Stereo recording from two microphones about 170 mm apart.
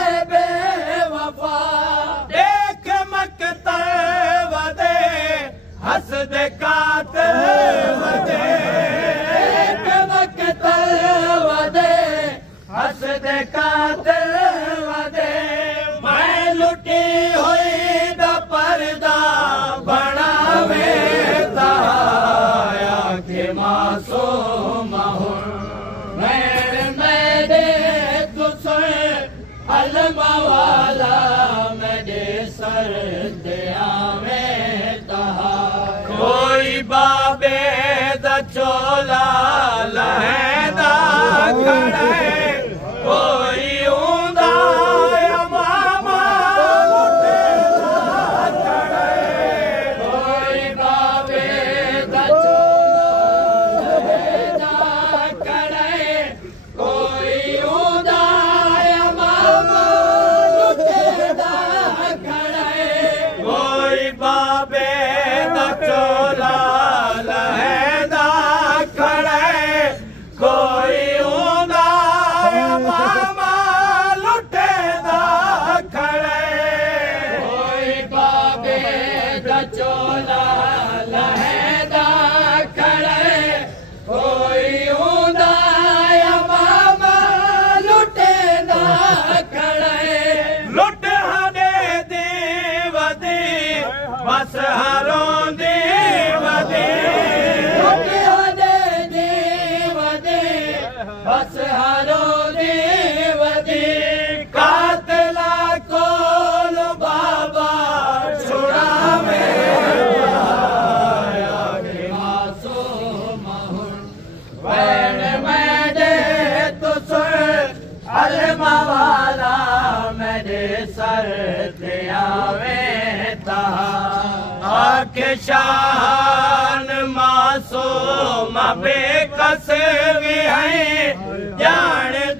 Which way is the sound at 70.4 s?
10° right (ahead or behind).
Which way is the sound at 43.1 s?
Centre (ahead or behind).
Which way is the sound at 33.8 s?
40° right (ahead or behind).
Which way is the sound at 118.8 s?
10° right (ahead or behind).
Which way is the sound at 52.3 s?
30° right (ahead or behind).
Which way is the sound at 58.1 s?
45° right (ahead or behind).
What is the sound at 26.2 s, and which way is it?
Chant, 45° right (ahead or behind).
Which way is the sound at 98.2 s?
40° right (ahead or behind).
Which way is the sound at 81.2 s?
35° right (ahead or behind).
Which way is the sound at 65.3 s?
5° left (ahead or behind).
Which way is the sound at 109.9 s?
5° left (ahead or behind).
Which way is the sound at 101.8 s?
35° right (ahead or behind).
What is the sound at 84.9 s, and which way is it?
Chant, 45° right (ahead or behind).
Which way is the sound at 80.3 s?
40° right (ahead or behind).